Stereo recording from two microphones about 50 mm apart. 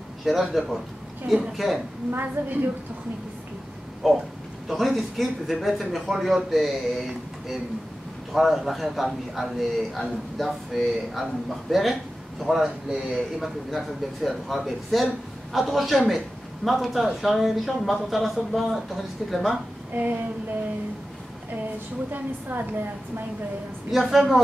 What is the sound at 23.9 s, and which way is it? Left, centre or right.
A man's voice, centre.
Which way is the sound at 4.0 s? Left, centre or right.
Centre.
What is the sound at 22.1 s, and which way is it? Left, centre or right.
A woman's voice, right.